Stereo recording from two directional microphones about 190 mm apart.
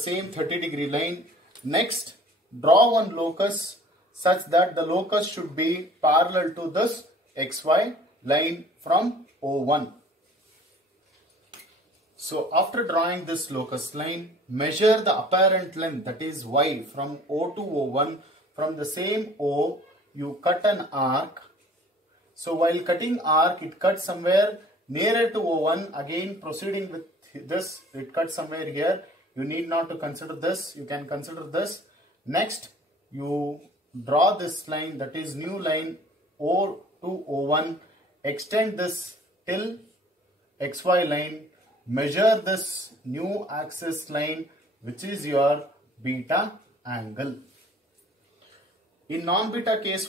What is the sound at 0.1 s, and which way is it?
Speech, 30° right (ahead or behind).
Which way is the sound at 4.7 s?
15° right (ahead or behind).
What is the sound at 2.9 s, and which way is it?
Speech, 20° right (ahead or behind).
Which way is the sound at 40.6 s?
15° right (ahead or behind).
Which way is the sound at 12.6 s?
15° right (ahead or behind).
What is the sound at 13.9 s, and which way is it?
Speech, 30° right (ahead or behind).